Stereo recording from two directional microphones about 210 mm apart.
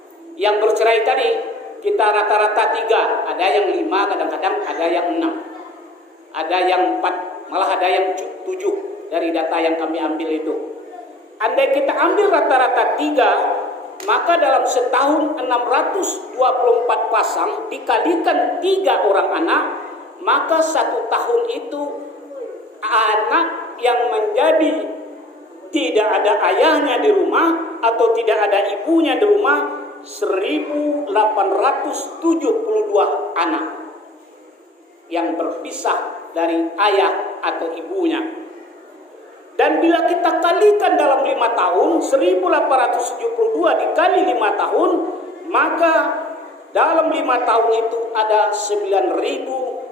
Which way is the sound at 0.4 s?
30° right (ahead or behind).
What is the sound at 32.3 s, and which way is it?
A woman's voice, 40° right (ahead or behind).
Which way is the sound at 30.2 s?
Centre (ahead or behind).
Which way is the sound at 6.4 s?
30° right (ahead or behind).